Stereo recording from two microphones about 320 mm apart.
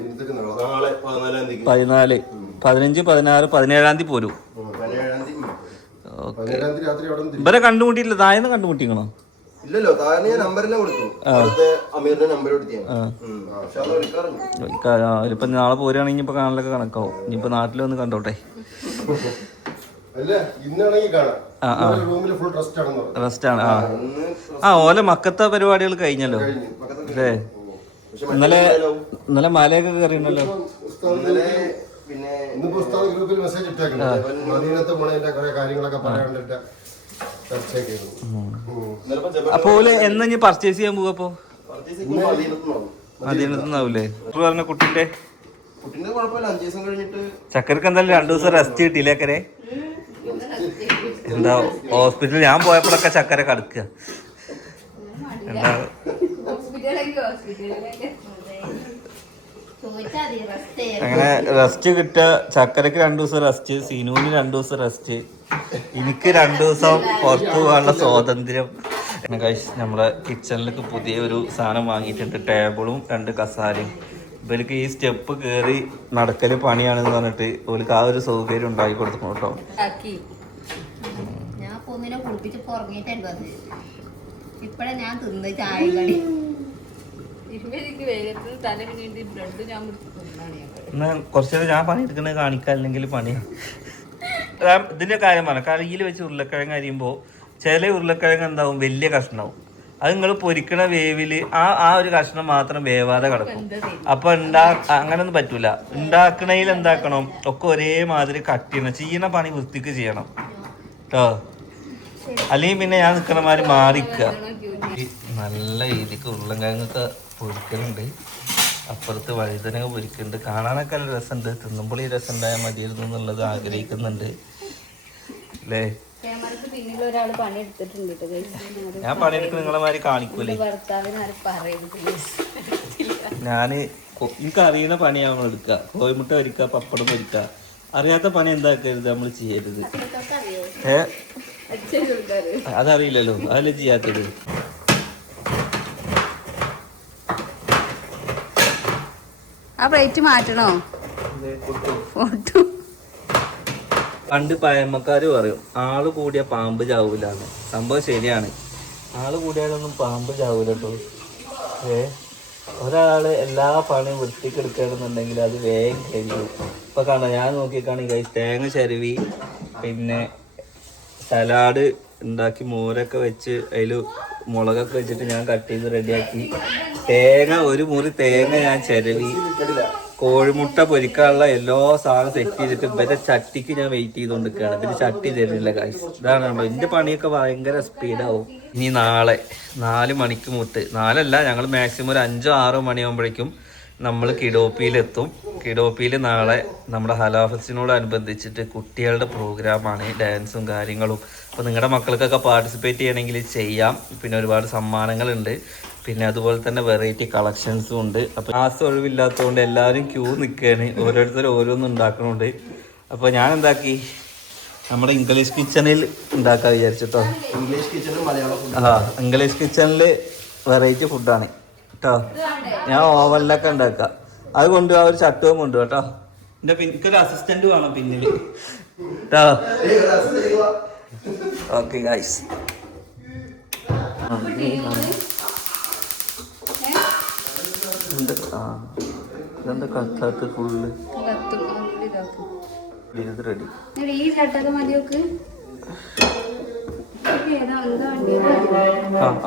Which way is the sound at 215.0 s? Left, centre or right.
Centre.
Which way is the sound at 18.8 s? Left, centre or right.
Centre.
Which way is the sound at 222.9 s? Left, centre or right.
Centre.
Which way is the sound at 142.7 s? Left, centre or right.
Centre.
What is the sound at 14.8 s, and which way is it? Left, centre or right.
Speech, centre.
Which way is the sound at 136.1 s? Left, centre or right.
Centre.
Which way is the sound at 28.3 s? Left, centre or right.
Centre.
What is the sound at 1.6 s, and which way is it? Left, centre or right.
A man's voice, centre.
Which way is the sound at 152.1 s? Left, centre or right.
Centre.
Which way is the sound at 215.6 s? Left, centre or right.
Centre.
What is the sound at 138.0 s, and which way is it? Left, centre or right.
A man's voice, centre.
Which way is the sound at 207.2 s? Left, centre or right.
Centre.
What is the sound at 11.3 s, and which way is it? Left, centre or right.
A man's voice, centre.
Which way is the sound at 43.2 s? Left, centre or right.
Centre.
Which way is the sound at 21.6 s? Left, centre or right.
Centre.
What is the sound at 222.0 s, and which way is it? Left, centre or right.
Speech, centre.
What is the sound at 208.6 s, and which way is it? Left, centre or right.
Speech, centre.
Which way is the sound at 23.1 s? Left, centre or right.
Centre.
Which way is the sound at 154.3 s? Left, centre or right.
Centre.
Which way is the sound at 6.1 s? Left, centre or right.
Centre.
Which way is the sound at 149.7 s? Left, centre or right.
Centre.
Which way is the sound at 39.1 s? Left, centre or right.
Centre.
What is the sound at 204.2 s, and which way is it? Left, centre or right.
Speech, centre.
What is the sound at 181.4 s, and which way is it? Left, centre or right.
Speech, centre.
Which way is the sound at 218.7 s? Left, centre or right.
Centre.